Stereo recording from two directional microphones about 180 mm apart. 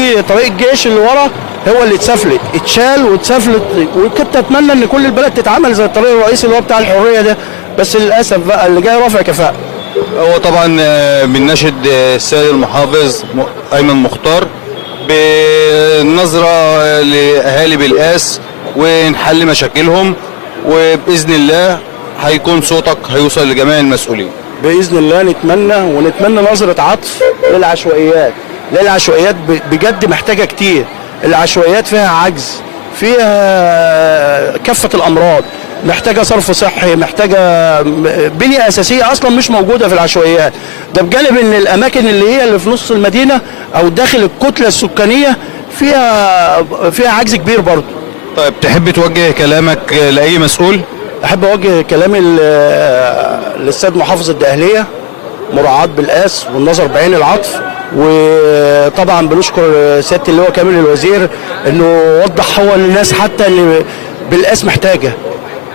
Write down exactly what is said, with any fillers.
طريق الجيش اللي ورا هو اللي اتسفلت، اتشال واتسفلت، وكنت اتمنى ان كل البلد تتعمل زي الطريق الرئيسي اللي هو بتاع الحريه ده، بس للاسف بقى اللي جاي رافع كفاءه. هو طبعا بنناشد السيد المحافظ ايمن مختار بالنظره لاهالي بالقاس ونحل مشاكلهم، وباذن الله هيكون صوتك هيوصل لجميع المسؤولين باذن الله. نتمنى ونتمنى نظره عطف للعشوائيات، للعشوائيات بجد محتاجه كتير. العشوائيات فيها عجز، فيها كافه الامراض، محتاجه صرف صحي، محتاجه بنيه اساسيه اصلا مش موجوده في العشوائيات. ده بجانب ان الاماكن اللي هي اللي في نص المدينه او داخل الكتله السكانيه فيها فيها عجز كبير برضه. طيب تحب توجه كلامك لاي مسؤول؟ احب اوجه كلامي للسيد محافظ الدقهليه، مراعاه بالقاس والنظر بعين العطف، وطبعا بنشكر سياده اللواء كامل الوزير انه وضح هو للناس حتى ان بالقاس محتاجه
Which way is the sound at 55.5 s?
25° left (ahead or behind).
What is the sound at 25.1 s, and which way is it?
Speech, 20° left (ahead or behind).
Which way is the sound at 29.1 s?
20° left (ahead or behind).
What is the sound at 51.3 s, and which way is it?
A man's voice, 25° left (ahead or behind).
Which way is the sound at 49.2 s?
15° left (ahead or behind).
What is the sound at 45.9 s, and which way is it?
A man's voice, 15° left (ahead or behind).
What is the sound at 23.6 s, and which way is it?
Speech, 20° left (ahead or behind).